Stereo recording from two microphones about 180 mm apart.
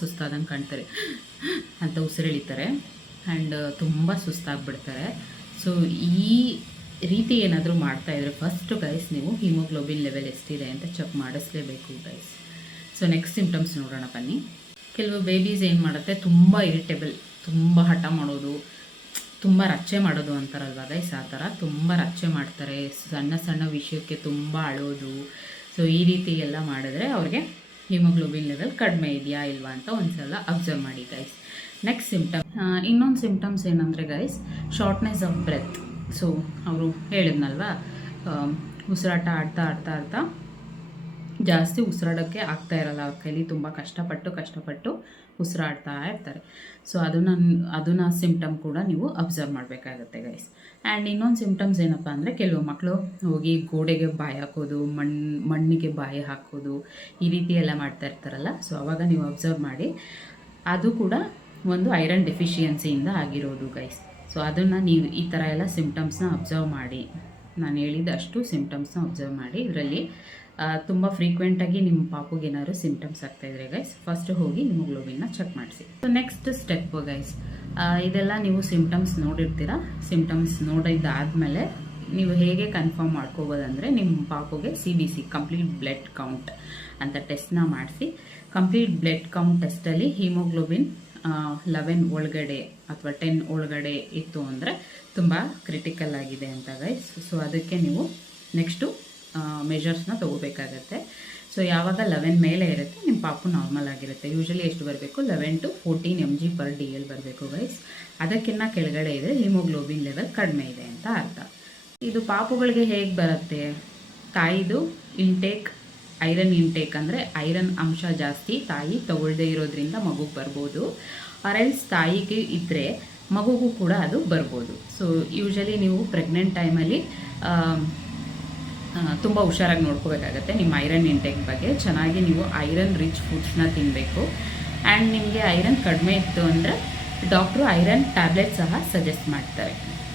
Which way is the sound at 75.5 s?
5° right (ahead or behind).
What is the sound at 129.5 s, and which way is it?
A woman's voice, 5° right (ahead or behind).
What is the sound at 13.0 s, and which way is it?
A woman's voice, 5° right (ahead or behind).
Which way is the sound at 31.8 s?
5° right (ahead or behind).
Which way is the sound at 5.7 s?
5° right (ahead or behind).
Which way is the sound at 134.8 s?
5° right (ahead or behind).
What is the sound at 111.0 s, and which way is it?
Speech, 5° right (ahead or behind).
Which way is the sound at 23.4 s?
5° right (ahead or behind).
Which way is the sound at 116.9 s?
5° right (ahead or behind).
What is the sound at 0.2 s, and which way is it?
A woman's voice, 5° right (ahead or behind).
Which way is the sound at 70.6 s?
5° right (ahead or behind).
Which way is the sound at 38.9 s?
5° right (ahead or behind).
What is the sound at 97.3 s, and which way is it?
Speech, 10° right (ahead or behind).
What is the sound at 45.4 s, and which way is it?
Speech, 5° right (ahead or behind).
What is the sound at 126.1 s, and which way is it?
A woman's voice, 5° right (ahead or behind).